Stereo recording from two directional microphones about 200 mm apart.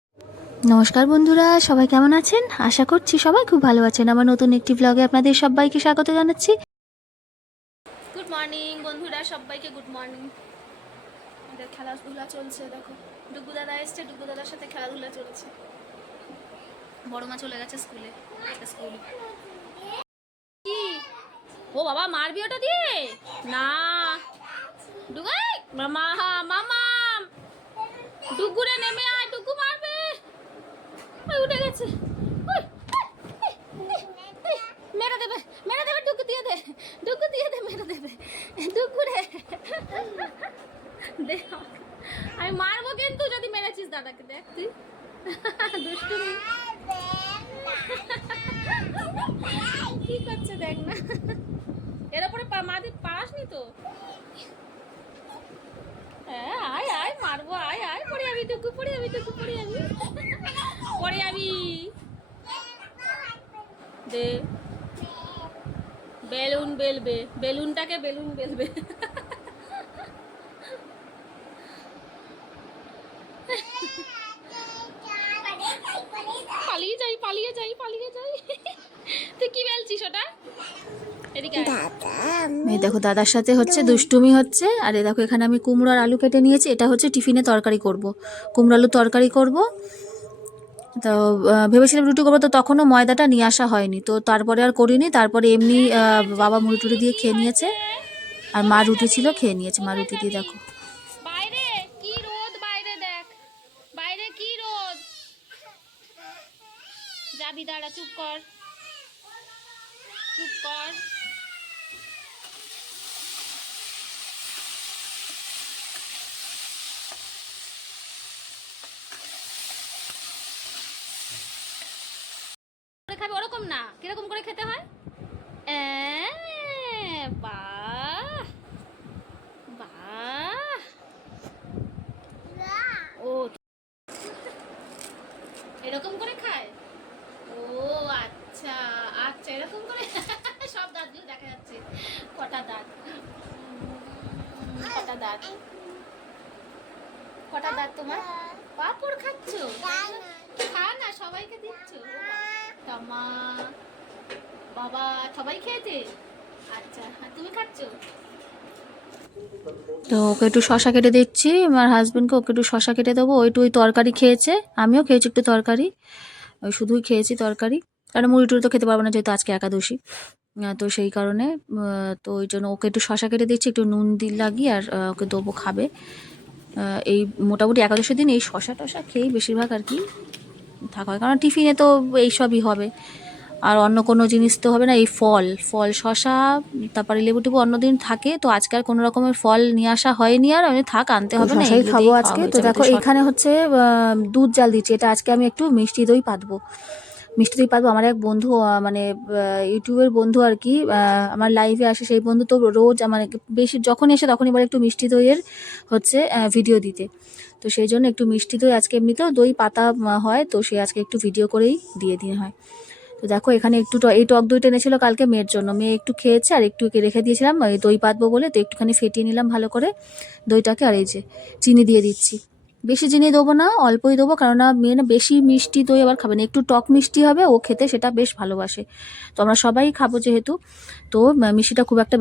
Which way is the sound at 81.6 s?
45° left (ahead or behind).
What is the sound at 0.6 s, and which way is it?
Speech, 15° left (ahead or behind).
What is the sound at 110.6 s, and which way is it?
Speech, 5° right (ahead or behind).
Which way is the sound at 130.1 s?
Centre (ahead or behind).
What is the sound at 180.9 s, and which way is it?
Speech, centre (ahead or behind).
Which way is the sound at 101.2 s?
5° left (ahead or behind).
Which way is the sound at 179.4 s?
Centre (ahead or behind).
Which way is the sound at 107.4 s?
5° left (ahead or behind).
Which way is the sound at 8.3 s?
5° left (ahead or behind).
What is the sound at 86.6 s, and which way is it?
A woman's voice, centre (ahead or behind).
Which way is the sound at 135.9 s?
25° right (ahead or behind).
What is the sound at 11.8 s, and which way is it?
A woman's voice, 10° right (ahead or behind).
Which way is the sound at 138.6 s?
30° right (ahead or behind).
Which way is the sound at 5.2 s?
Centre (ahead or behind).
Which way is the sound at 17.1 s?
Centre (ahead or behind).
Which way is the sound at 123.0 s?
5° right (ahead or behind).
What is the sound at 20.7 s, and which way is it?
Children playing, centre (ahead or behind).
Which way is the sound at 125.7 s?
5° right (ahead or behind).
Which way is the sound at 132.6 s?
60° left (ahead or behind).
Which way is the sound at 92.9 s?
Centre (ahead or behind).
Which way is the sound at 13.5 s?
10° right (ahead or behind).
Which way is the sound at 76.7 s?
Centre (ahead or behind).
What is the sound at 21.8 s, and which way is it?
Speech, centre (ahead or behind).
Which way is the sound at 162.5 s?
5° right (ahead or behind).